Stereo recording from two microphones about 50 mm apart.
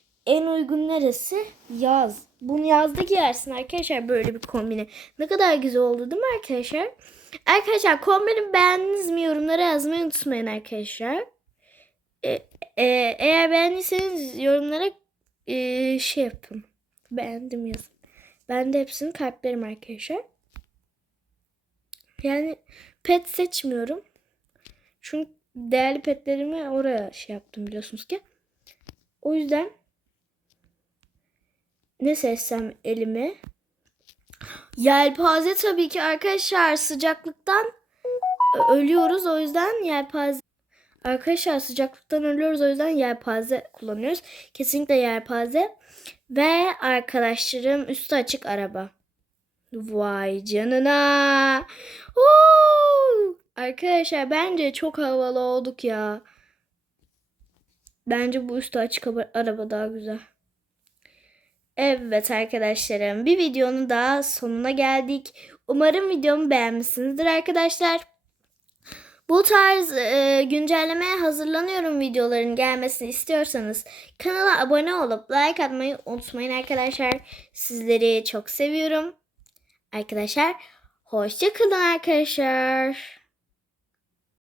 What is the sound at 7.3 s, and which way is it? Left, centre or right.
A woman's voice, centre.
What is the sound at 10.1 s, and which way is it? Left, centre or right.
Speech, left.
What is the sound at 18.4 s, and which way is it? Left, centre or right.
A woman's voice, right.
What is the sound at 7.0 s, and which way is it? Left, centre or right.
A woman's voice, right.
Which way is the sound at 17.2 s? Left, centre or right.
Centre.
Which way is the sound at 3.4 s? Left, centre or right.
Right.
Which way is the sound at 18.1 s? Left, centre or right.
Right.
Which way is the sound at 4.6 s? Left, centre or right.
Centre.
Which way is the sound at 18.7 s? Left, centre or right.
Centre.